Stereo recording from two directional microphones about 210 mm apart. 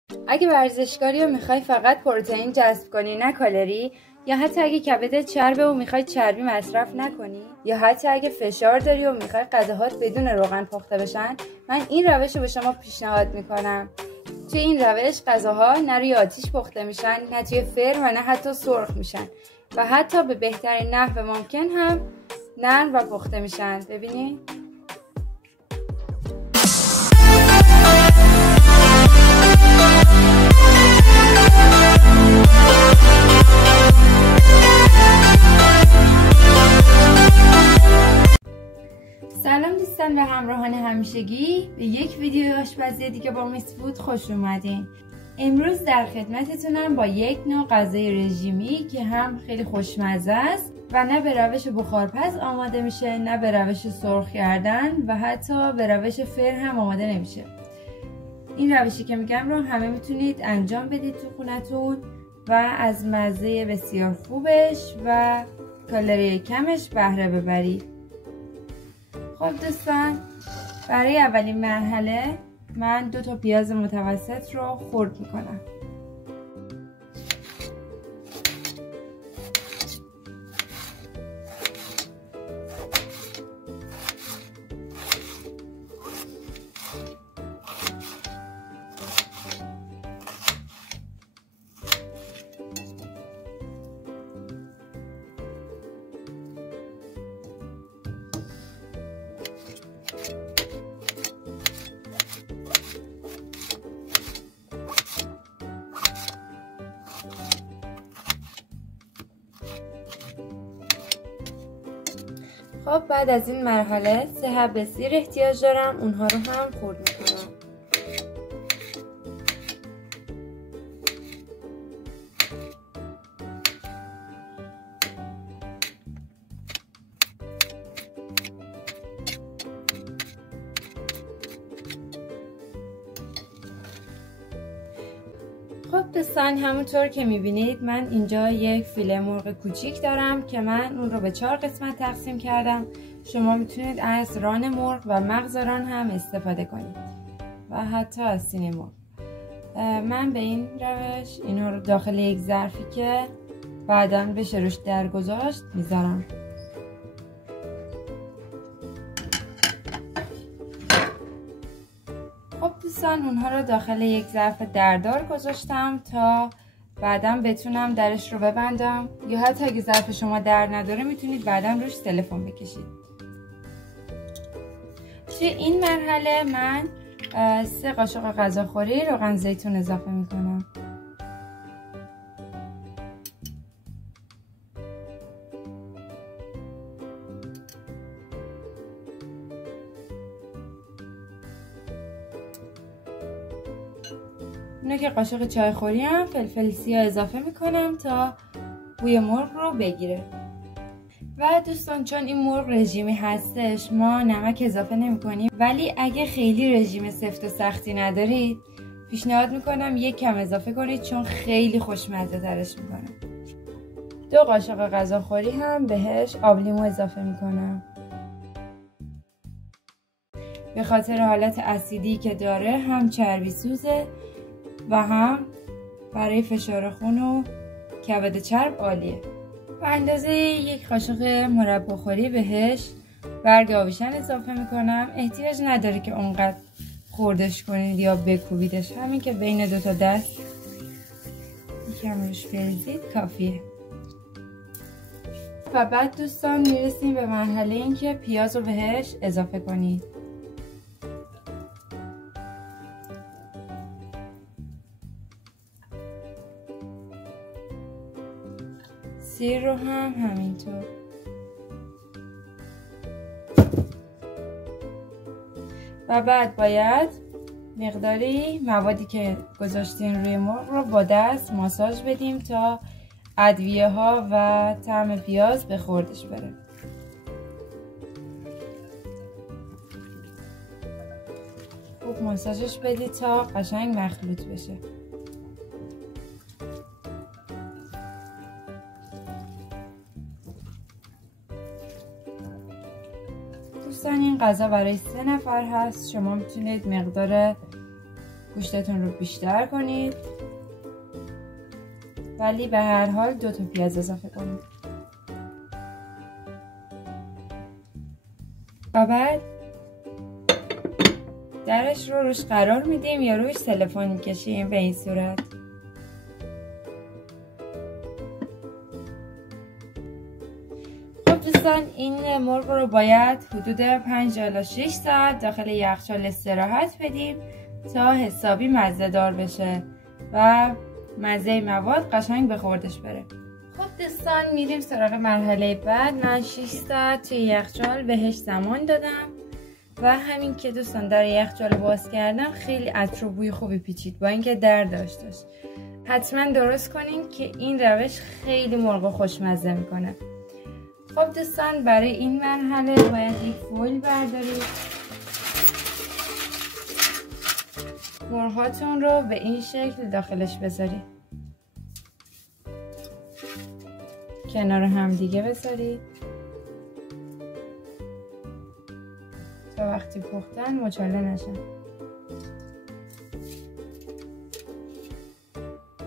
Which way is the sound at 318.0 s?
Centre (ahead or behind).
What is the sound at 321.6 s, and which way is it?
A child's voice, 25° right (ahead or behind).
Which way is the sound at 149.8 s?
25° right (ahead or behind).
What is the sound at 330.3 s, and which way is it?
A woman's voice, 35° right (ahead or behind).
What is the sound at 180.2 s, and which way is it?
Music, centre (ahead or behind).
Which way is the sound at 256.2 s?
5° right (ahead or behind).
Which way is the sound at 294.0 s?
20° right (ahead or behind).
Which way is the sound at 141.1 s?
25° right (ahead or behind).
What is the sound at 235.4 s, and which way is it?
A woman's voice, 25° right (ahead or behind).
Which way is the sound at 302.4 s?
25° right (ahead or behind).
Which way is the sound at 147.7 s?
25° right (ahead or behind).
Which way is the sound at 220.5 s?
25° right (ahead or behind).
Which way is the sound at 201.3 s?
30° right (ahead or behind).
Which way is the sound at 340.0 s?
30° right (ahead or behind).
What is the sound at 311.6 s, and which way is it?
A woman's voice, 25° right (ahead or behind).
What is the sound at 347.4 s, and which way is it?
A woman's voice, 35° right (ahead or behind).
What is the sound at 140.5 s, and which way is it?
A woman's voice, 25° right (ahead or behind).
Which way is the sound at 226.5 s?
30° right (ahead or behind).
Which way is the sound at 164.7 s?
25° right (ahead or behind).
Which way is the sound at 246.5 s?
20° right (ahead or behind).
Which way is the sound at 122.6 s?
Centre (ahead or behind).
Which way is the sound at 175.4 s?
30° right (ahead or behind).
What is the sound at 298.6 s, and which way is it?
A woman's voice, 25° right (ahead or behind).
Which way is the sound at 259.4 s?
30° right (ahead or behind).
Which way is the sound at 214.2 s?
25° right (ahead or behind).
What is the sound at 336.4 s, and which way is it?
A woman's voice, 30° right (ahead or behind).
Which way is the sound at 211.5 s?
30° right (ahead or behind).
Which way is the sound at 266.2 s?
30° right (ahead or behind).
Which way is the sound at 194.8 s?
25° right (ahead or behind).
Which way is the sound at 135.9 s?
20° right (ahead or behind).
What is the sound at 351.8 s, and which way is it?
A woman's voice, 40° right (ahead or behind).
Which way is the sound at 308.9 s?
30° right (ahead or behind).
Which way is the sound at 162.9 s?
25° right (ahead or behind).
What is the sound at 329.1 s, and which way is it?
Music, 30° right (ahead or behind).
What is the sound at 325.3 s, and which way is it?
A woman's voice, 35° right (ahead or behind).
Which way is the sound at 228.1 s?
30° right (ahead or behind).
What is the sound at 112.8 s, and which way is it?
A woman's voice, 25° left (ahead or behind).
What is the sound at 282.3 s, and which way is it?
A woman's voice, 25° right (ahead or behind).